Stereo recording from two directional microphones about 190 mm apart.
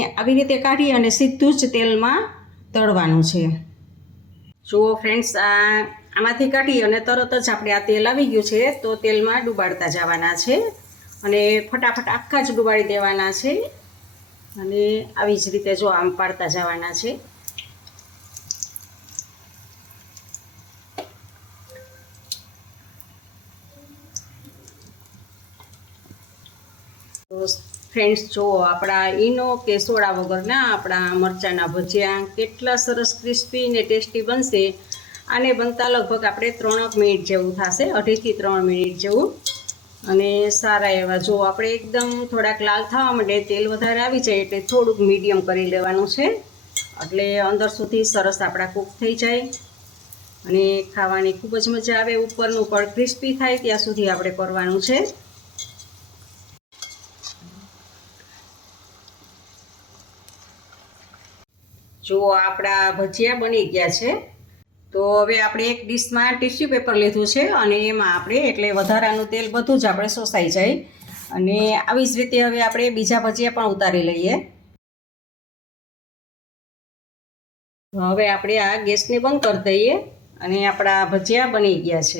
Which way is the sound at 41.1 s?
50° left (ahead or behind).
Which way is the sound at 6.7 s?
40° left (ahead or behind).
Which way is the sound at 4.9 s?
40° left (ahead or behind).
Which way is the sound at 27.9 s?
50° left (ahead or behind).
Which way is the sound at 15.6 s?
40° left (ahead or behind).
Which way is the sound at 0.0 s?
40° left (ahead or behind).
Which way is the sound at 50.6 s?
50° left (ahead or behind).